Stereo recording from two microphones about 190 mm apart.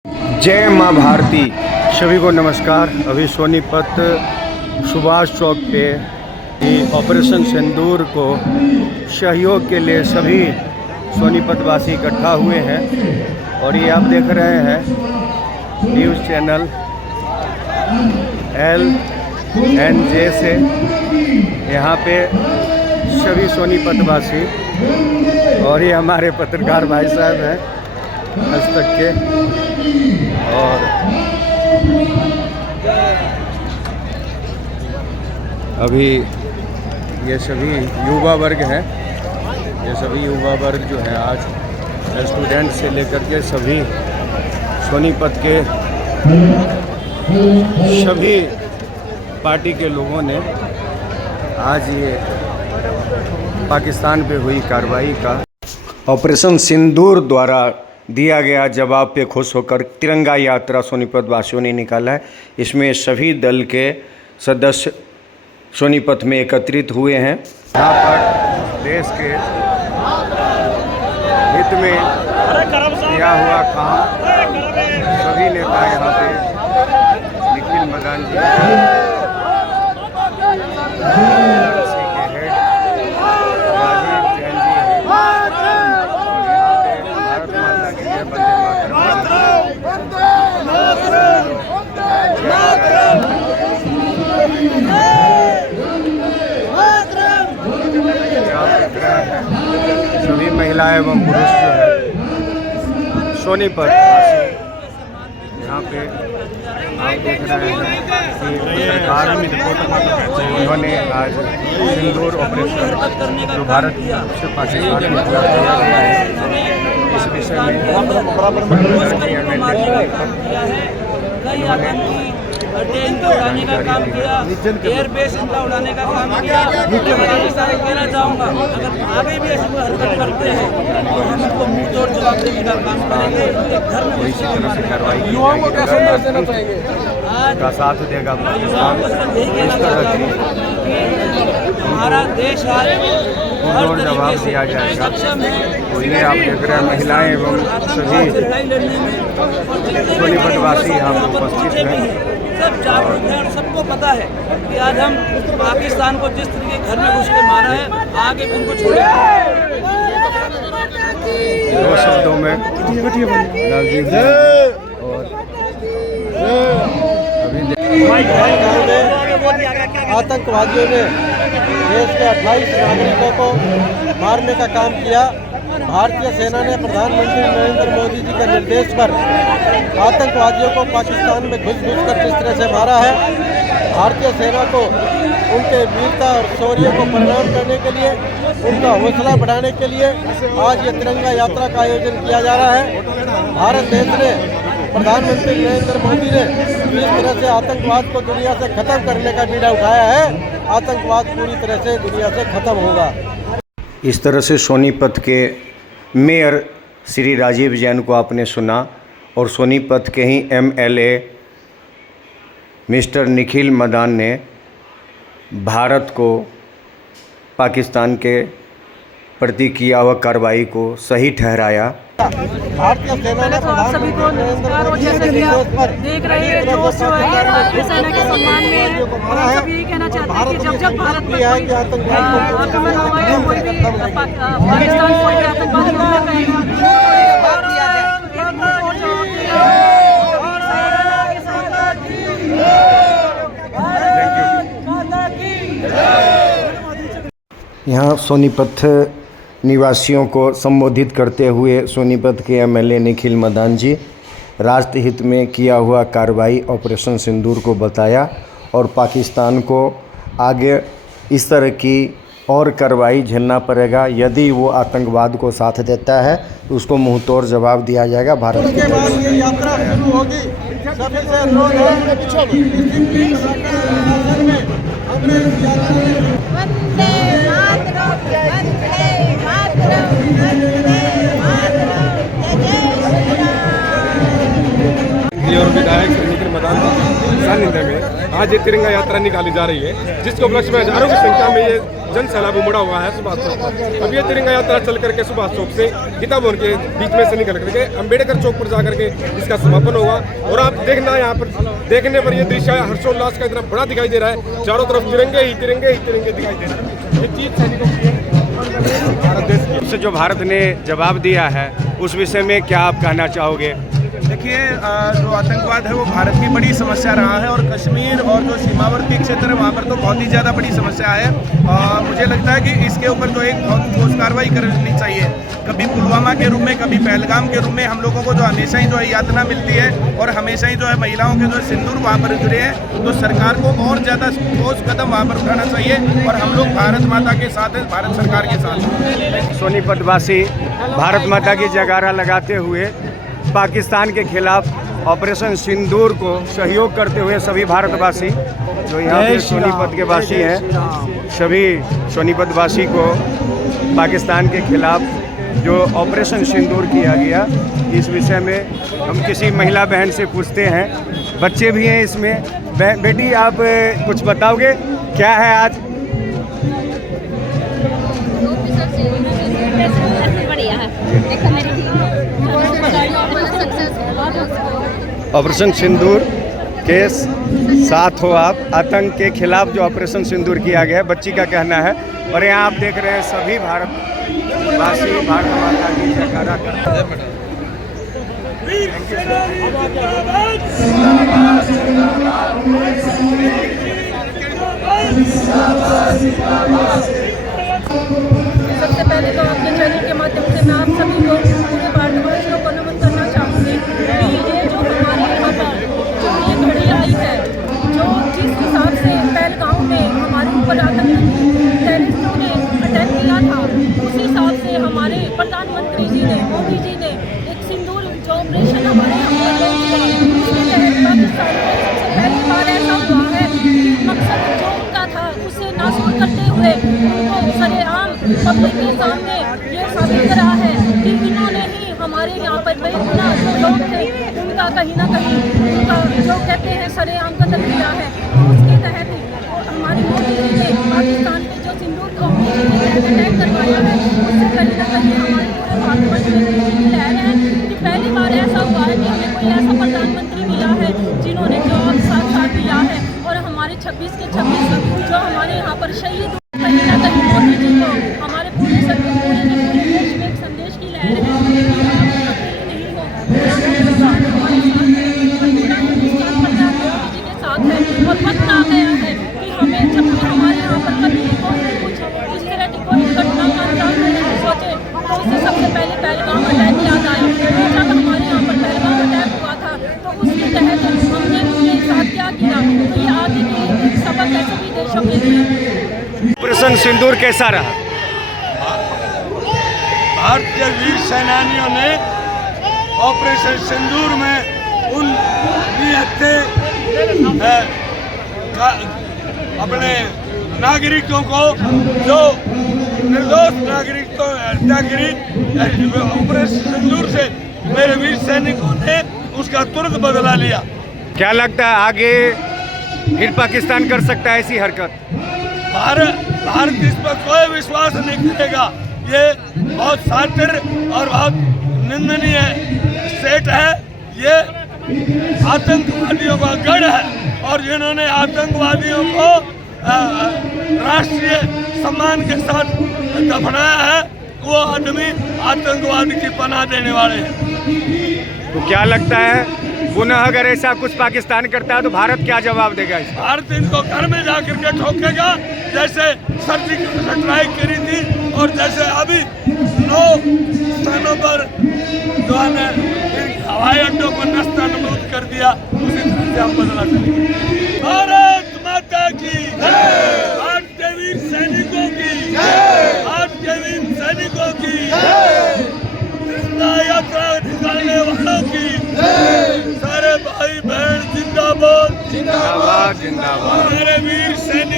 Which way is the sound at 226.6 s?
Centre (ahead or behind).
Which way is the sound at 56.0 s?
15° left (ahead or behind).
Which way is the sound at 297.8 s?
Centre (ahead or behind).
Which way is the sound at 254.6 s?
15° left (ahead or behind).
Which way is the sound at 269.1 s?
5° left (ahead or behind).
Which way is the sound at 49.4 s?
35° right (ahead or behind).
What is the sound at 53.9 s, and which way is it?
Speech, 20° right (ahead or behind).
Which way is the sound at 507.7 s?
5° left (ahead or behind).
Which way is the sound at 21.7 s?
10° left (ahead or behind).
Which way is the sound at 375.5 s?
Centre (ahead or behind).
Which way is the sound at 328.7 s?
5° right (ahead or behind).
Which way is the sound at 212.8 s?
15° left (ahead or behind).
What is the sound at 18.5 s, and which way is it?
Speech, 15° left (ahead or behind).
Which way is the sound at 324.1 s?
5° right (ahead or behind).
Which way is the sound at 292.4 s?
5° right (ahead or behind).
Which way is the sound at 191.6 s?
5° right (ahead or behind).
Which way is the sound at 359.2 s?
5° right (ahead or behind).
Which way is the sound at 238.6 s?
10° left (ahead or behind).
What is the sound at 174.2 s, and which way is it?
Speech, centre (ahead or behind).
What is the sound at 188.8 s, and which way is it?
Speech, 5° right (ahead or behind).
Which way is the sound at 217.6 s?
10° left (ahead or behind).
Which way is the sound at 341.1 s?
Centre (ahead or behind).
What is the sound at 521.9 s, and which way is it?
A man's voice, 5° right (ahead or behind).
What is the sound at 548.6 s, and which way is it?
A man's voice, 15° right (ahead or behind).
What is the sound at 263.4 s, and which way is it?
Speech, 10° left (ahead or behind).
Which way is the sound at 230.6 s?
Centre (ahead or behind).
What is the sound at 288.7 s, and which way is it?
A man's voice, 5° left (ahead or behind).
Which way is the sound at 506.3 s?
10° right (ahead or behind).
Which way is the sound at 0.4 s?
15° left (ahead or behind).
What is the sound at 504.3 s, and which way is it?
A man's voice, centre (ahead or behind).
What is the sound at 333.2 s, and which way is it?
A man's voice, centre (ahead or behind).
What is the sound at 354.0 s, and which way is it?
A man's voice, centre (ahead or behind).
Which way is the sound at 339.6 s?
10° left (ahead or behind).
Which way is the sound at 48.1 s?
30° right (ahead or behind).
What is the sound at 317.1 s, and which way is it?
Speech, 10° right (ahead or behind).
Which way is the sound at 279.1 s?
10° right (ahead or behind).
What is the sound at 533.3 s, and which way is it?
A man's voice, centre (ahead or behind).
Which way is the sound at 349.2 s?
5° right (ahead or behind).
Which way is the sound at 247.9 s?
15° left (ahead or behind).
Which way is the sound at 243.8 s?
10° right (ahead or behind).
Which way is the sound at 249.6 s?
20° left (ahead or behind).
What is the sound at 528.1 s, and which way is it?
A man's voice, centre (ahead or behind).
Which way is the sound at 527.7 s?
10° left (ahead or behind).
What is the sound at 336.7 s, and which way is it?
A man's voice, centre (ahead or behind).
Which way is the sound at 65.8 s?
10° left (ahead or behind).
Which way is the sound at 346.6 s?
15° right (ahead or behind).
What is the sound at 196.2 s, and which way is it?
Speech, 5° right (ahead or behind).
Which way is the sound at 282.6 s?
10° right (ahead or behind).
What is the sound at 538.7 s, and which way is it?
A man's voice, centre (ahead or behind).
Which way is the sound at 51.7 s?
25° right (ahead or behind).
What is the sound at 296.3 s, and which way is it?
A man's voice, centre (ahead or behind).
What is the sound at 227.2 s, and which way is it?
Speech, 20° left (ahead or behind).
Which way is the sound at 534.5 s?
25° right (ahead or behind).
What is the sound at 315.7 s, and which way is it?
A man's voice, 5° left (ahead or behind).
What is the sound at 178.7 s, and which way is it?
Speech, 5° right (ahead or behind).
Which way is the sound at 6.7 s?
30° left (ahead or behind).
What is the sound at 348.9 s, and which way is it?
Speech, 10° left (ahead or behind).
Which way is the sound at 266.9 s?
10° left (ahead or behind).